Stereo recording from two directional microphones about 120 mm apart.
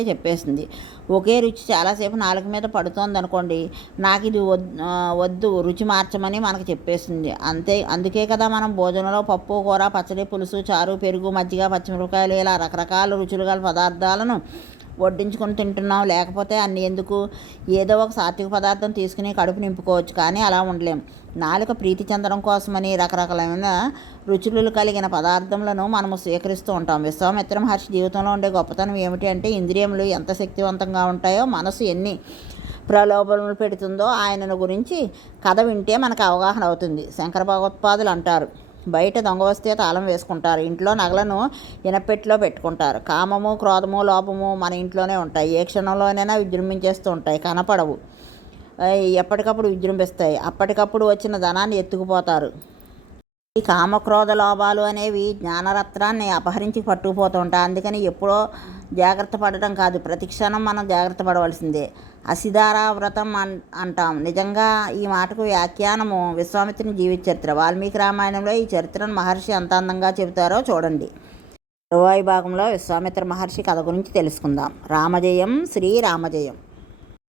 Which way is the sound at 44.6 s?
35° right (ahead or behind).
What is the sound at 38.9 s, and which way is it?
A woman's voice, 35° right (ahead or behind).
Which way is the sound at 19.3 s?
35° right (ahead or behind).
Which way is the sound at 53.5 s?
30° right (ahead or behind).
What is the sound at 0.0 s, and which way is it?
Speech, 40° right (ahead or behind).